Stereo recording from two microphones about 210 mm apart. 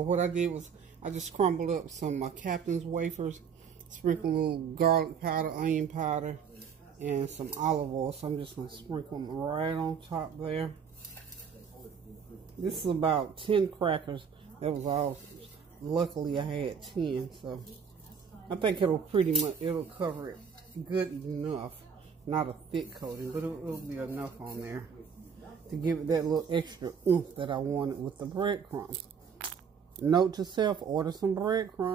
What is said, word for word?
What I did was I just crumbled up some uh, Captain's wafers, sprinkled a little garlic powder, onion powder, and some olive oil. So I'm just going to sprinkle them right on top there. This is about ten crackers. That was all. Luckily, I had ten, so I think it'll pretty much it'll cover it good enough. Not a thick coating, but it'll, it'll be enough on there to give it that little extra oomph that I wanted with the breadcrumbs. Note to self: order some breadcrumbs.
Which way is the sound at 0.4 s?
35° right (ahead or behind).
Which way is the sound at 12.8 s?
25° right (ahead or behind).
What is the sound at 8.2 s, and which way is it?
Speech, 25° right (ahead or behind).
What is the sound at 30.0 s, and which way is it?
Speech, 20° right (ahead or behind).